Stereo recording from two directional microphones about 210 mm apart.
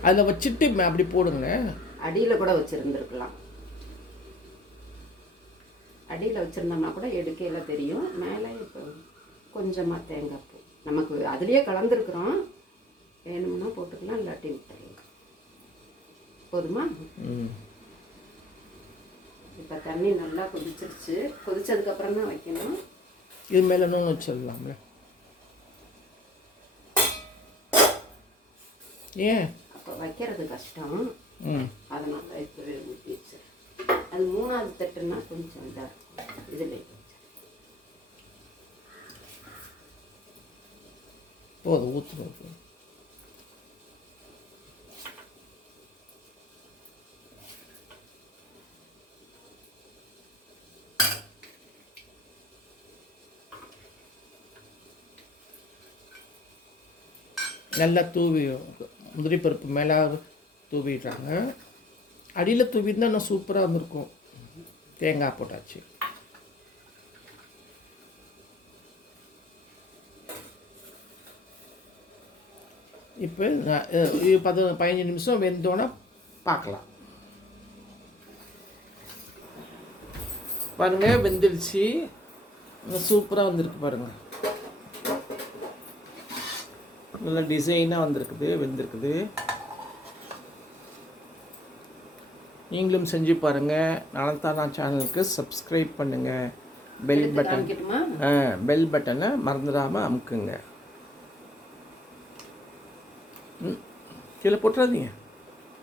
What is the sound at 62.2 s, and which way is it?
Speech, 40° left (ahead or behind).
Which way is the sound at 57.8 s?
45° left (ahead or behind).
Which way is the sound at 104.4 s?
10° left (ahead or behind).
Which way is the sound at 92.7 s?
20° left (ahead or behind).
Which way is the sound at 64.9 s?
40° left (ahead or behind).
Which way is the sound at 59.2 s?
40° left (ahead or behind).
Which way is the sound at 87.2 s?
15° left (ahead or behind).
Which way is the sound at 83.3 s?
20° left (ahead or behind).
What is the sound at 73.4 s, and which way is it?
Speech, 35° left (ahead or behind).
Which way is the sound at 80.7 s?
Centre (ahead or behind).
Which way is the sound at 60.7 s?
45° left (ahead or behind).